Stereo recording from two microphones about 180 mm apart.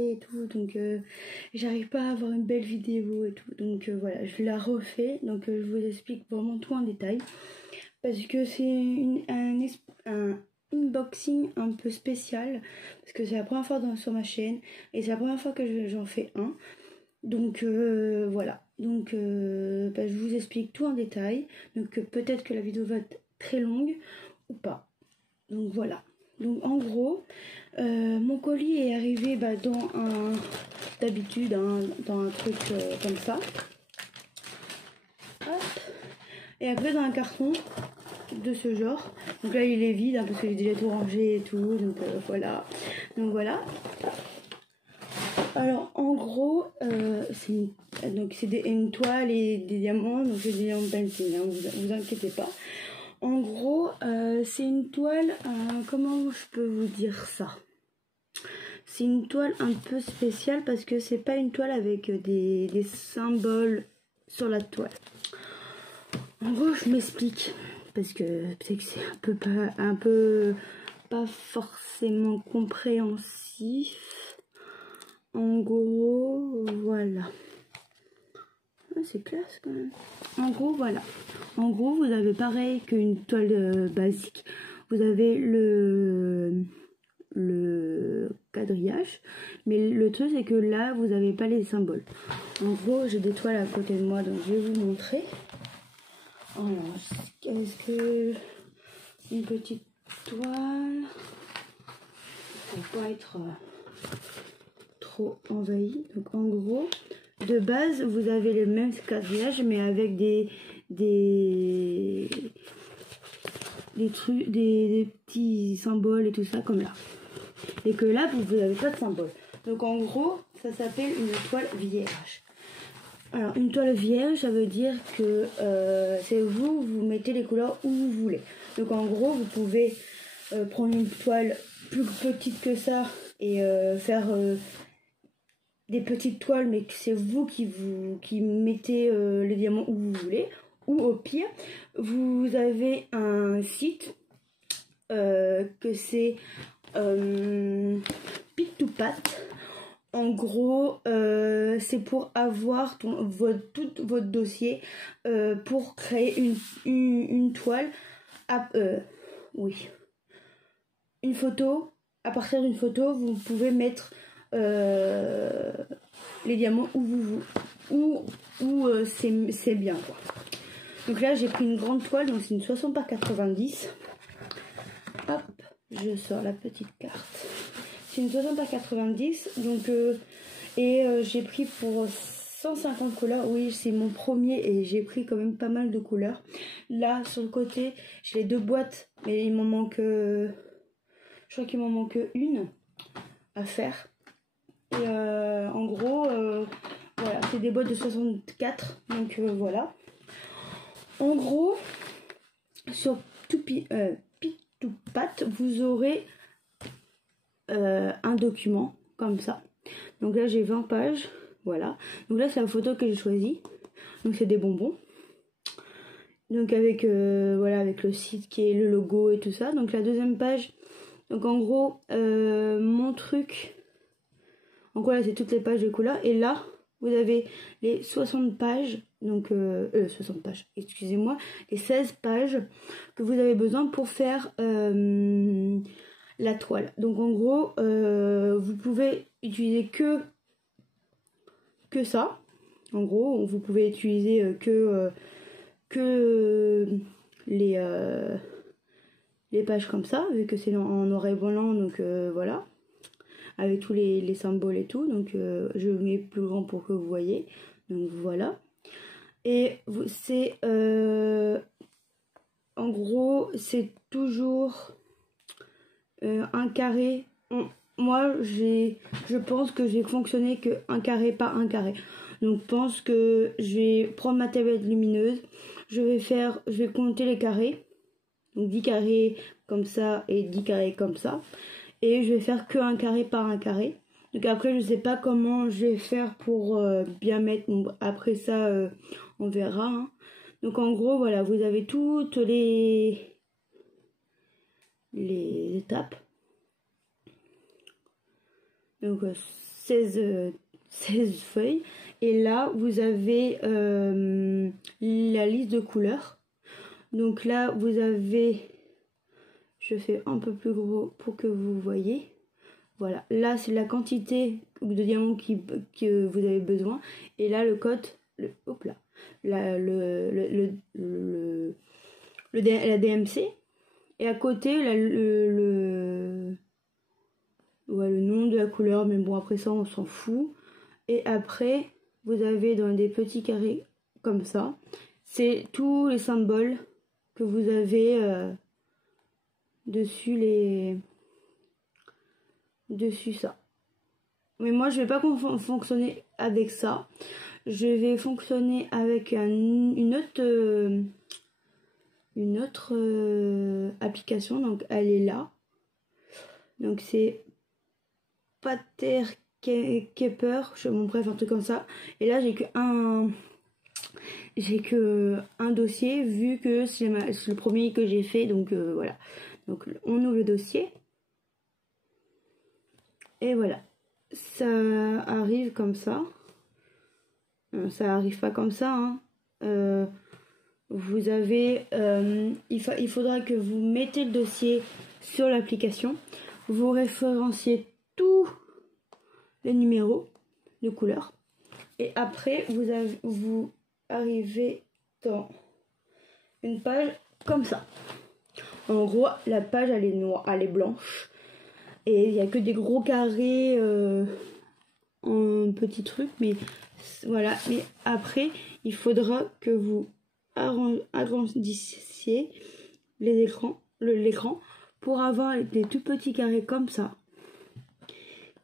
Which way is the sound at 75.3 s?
15° right (ahead or behind).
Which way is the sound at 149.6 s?
10° right (ahead or behind).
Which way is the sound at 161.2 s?
10° right (ahead or behind).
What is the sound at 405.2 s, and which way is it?
Speech, 20° right (ahead or behind).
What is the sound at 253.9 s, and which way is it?
Speech, 15° right (ahead or behind).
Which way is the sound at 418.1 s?
20° right (ahead or behind).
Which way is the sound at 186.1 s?
15° right (ahead or behind).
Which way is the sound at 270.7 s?
10° right (ahead or behind).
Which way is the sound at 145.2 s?
10° right (ahead or behind).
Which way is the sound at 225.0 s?
15° right (ahead or behind).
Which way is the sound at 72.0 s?
10° right (ahead or behind).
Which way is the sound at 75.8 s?
15° right (ahead or behind).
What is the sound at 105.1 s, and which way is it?
Speech, 20° right (ahead or behind).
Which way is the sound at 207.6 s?
10° right (ahead or behind).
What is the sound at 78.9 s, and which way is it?
Speech, 20° right (ahead or behind).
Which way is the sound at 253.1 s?
15° right (ahead or behind).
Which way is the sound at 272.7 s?
15° right (ahead or behind).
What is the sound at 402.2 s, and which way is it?
Speech, 10° right (ahead or behind).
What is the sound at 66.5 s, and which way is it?
Speech, 10° right (ahead or behind).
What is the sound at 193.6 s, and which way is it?
Speech, 15° right (ahead or behind).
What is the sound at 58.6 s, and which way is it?
Speech, 5° right (ahead or behind).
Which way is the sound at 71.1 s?
Centre (ahead or behind).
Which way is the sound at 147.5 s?
Centre (ahead or behind).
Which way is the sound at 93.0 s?
15° right (ahead or behind).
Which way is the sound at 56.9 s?
10° right (ahead or behind).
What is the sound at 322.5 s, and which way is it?
Speech, 20° right (ahead or behind).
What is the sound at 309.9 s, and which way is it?
Speech, 15° right (ahead or behind).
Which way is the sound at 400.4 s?
10° right (ahead or behind).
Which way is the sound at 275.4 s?
10° right (ahead or behind).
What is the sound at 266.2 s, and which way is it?
Speech, 10° right (ahead or behind).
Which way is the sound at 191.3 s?
15° right (ahead or behind).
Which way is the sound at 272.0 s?
10° right (ahead or behind).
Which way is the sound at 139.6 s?
10° right (ahead or behind).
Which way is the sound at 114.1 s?
10° right (ahead or behind).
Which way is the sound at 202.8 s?
10° right (ahead or behind).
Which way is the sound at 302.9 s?
15° right (ahead or behind).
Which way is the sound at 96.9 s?
25° right (ahead or behind).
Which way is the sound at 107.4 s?
20° right (ahead or behind).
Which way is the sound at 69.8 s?
15° right (ahead or behind).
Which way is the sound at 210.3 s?
10° right (ahead or behind).